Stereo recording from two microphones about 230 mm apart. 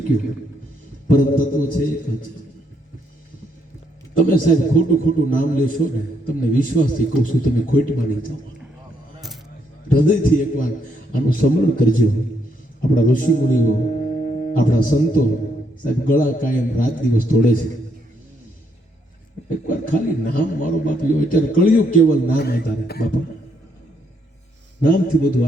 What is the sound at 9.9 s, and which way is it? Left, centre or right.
A man's voice, left.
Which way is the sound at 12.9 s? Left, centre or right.
Left.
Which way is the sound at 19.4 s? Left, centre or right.
Left.